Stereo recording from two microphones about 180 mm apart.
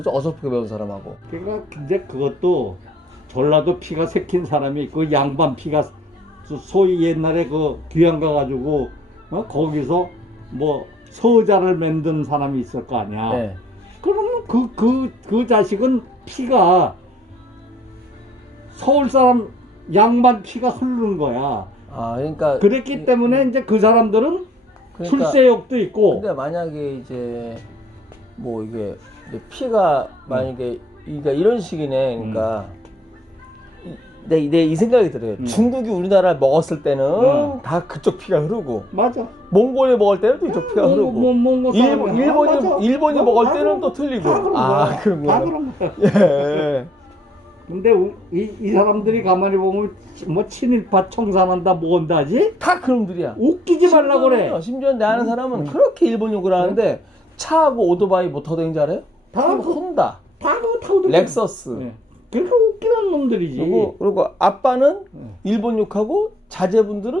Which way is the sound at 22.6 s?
40° right (ahead or behind).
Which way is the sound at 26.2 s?
Centre (ahead or behind).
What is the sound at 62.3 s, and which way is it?
Speech, 35° right (ahead or behind).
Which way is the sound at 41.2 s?
45° right (ahead or behind).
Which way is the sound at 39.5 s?
Centre (ahead or behind).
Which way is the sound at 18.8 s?
35° right (ahead or behind).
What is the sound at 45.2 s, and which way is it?
A man's voice, 45° right (ahead or behind).